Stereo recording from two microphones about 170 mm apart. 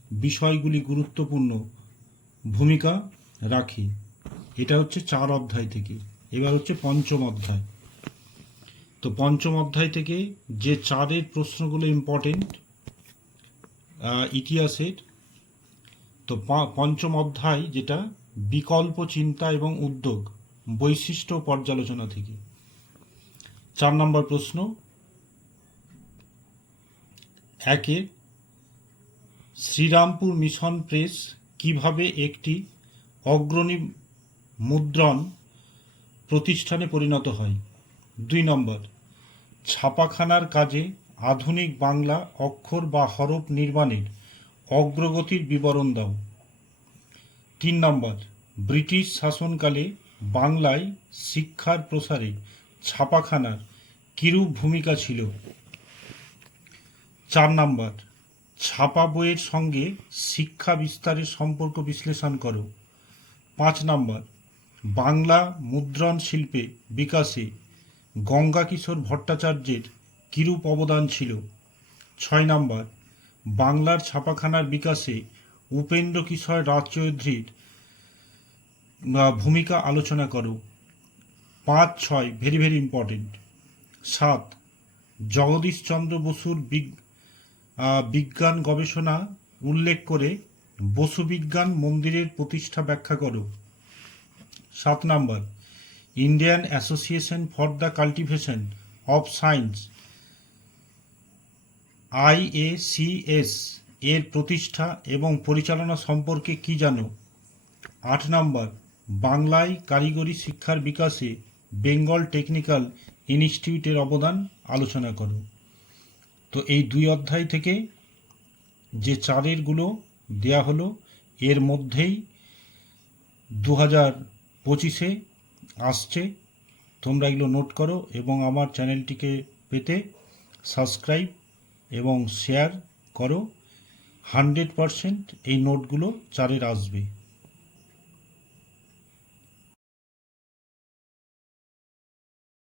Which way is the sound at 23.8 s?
45° left (ahead or behind).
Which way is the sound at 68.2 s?
60° left (ahead or behind).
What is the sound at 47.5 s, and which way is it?
Speech, 55° left (ahead or behind).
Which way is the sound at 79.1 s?
60° left (ahead or behind).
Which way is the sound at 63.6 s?
65° left (ahead or behind).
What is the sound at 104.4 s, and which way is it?
Speech, 60° left (ahead or behind).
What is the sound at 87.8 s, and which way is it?
Speech, 60° left (ahead or behind).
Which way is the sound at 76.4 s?
65° left (ahead or behind).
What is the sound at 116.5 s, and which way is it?
Speech, 60° left (ahead or behind).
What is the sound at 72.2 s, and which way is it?
Speech, 60° left (ahead or behind).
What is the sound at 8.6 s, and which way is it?
A man's voice, 50° left (ahead or behind).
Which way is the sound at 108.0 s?
60° left (ahead or behind).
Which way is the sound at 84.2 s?
65° left (ahead or behind).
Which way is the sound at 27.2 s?
50° left (ahead or behind).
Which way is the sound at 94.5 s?
65° left (ahead or behind).